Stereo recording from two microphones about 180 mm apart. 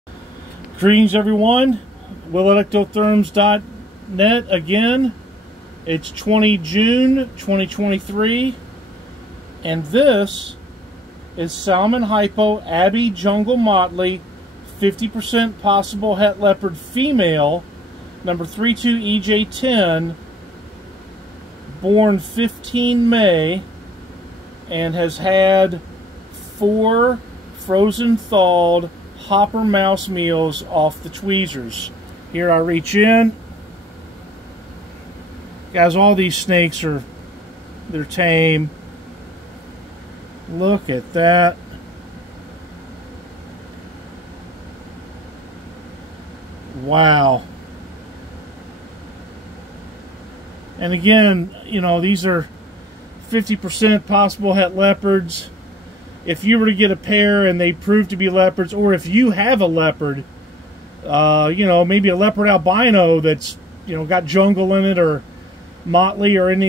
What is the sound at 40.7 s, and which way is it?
Speech, 25° right (ahead or behind).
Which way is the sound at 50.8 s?
25° right (ahead or behind).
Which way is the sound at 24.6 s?
25° right (ahead or behind).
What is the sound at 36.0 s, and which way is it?
Speech, 30° right (ahead or behind).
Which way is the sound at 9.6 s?
25° right (ahead or behind).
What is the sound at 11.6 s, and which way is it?
Speech, 25° right (ahead or behind).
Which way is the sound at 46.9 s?
25° right (ahead or behind).